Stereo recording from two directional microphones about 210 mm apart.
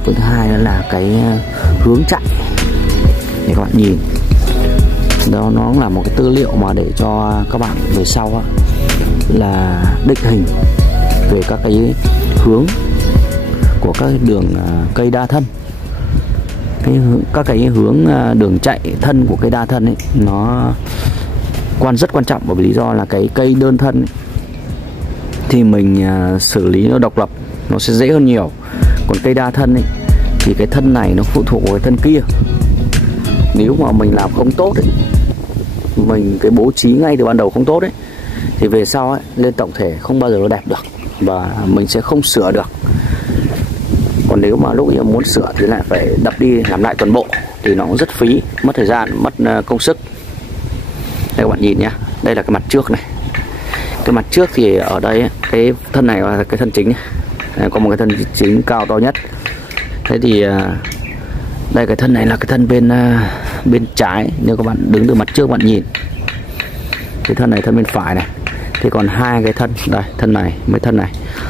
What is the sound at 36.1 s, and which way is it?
Speech, 15° left (ahead or behind).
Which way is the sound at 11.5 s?
20° left (ahead or behind).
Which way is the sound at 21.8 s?
5° left (ahead or behind).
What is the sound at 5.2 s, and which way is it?
Speech, 20° left (ahead or behind).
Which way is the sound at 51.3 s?
Centre (ahead or behind).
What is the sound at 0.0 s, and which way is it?
Speech, 15° left (ahead or behind).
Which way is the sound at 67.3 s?
10° left (ahead or behind).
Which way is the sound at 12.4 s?
10° left (ahead or behind).